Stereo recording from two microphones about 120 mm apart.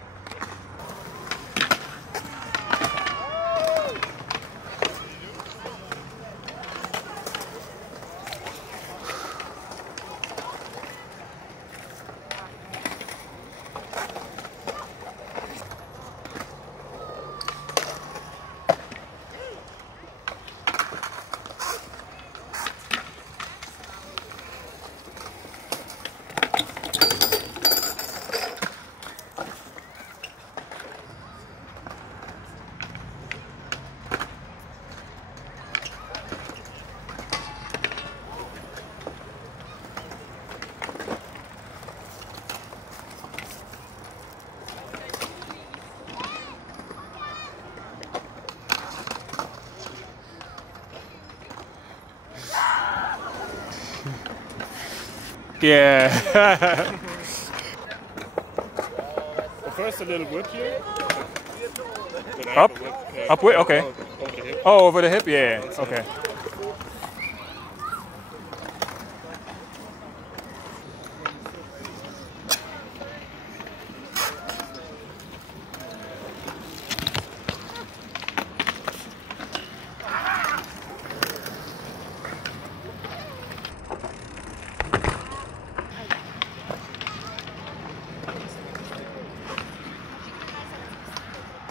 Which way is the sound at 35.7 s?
30° right (ahead or behind).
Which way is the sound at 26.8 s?
25° left (ahead or behind).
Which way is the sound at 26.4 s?
15° left (ahead or behind).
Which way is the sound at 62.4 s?
5° left (ahead or behind).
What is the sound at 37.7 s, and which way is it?
Music, 25° left (ahead or behind).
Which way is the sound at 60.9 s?
5° left (ahead or behind).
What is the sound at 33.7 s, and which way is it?
Skateboard, 30° right (ahead or behind).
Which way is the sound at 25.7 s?
25° right (ahead or behind).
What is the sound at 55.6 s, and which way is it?
Speech, 5° right (ahead or behind).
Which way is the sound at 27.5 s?
15° left (ahead or behind).